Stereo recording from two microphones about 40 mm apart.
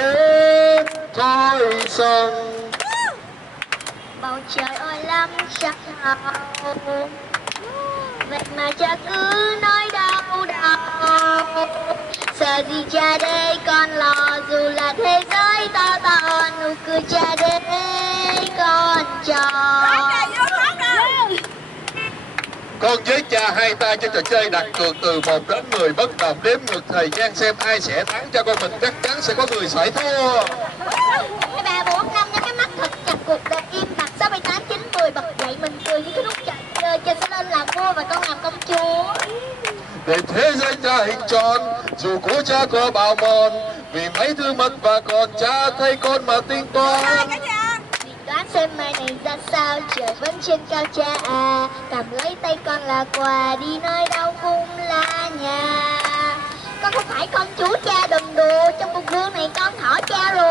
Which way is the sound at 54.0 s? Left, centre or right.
Centre.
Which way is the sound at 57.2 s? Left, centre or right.
Centre.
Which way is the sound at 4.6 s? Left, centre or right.
Centre.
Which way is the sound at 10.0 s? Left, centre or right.
Centre.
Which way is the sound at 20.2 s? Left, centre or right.
Centre.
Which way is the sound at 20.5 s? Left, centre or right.
Centre.